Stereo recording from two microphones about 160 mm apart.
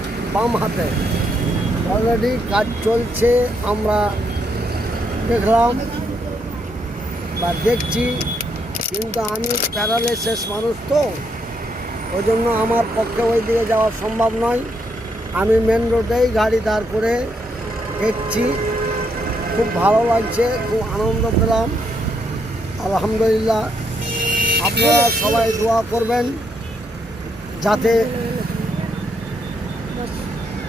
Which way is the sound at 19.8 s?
10° right (ahead or behind).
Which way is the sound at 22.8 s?
Centre (ahead or behind).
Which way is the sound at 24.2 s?
60° right (ahead or behind).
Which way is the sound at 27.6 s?
Centre (ahead or behind).